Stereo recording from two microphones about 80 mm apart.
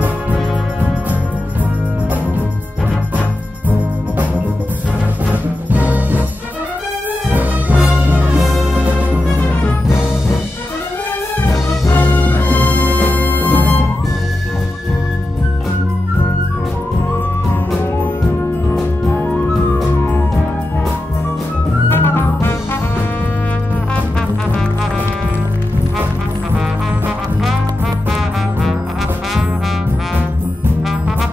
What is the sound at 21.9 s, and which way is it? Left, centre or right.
Music, left.